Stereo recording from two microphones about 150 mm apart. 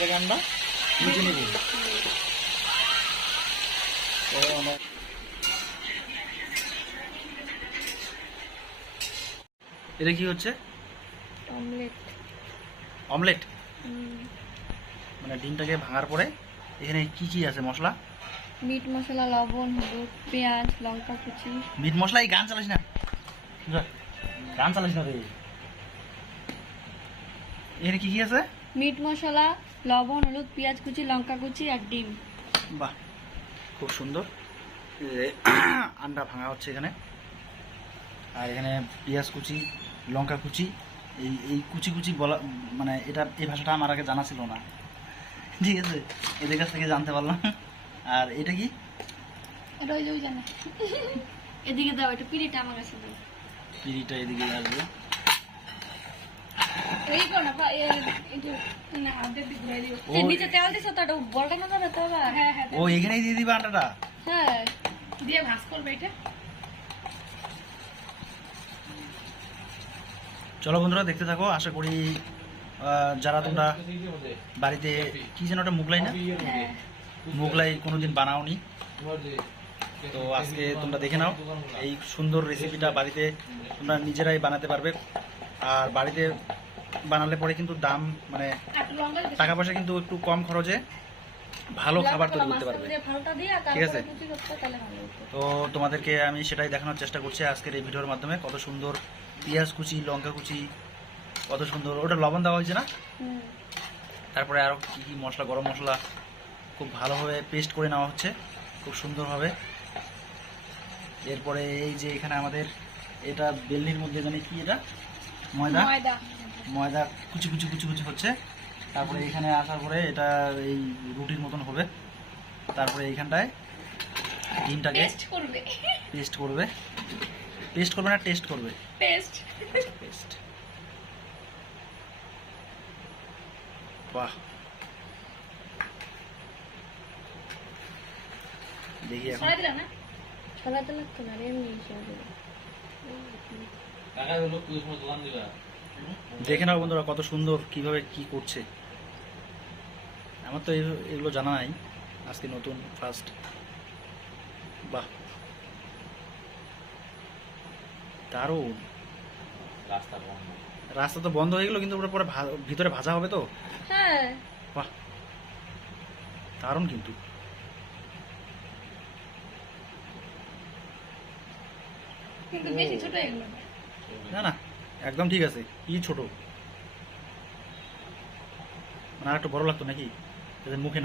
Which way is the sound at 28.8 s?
60° left (ahead or behind).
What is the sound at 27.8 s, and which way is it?
Speech, centre (ahead or behind).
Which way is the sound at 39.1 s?
Centre (ahead or behind).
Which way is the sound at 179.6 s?
10° right (ahead or behind).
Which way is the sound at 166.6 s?
10° right (ahead or behind).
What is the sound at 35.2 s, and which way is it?
Speech, centre (ahead or behind).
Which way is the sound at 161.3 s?
5° right (ahead or behind).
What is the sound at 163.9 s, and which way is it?
A woman's voice, 90° left.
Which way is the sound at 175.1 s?
5° right (ahead or behind).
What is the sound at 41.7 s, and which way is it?
A man's voice, centre (ahead or behind).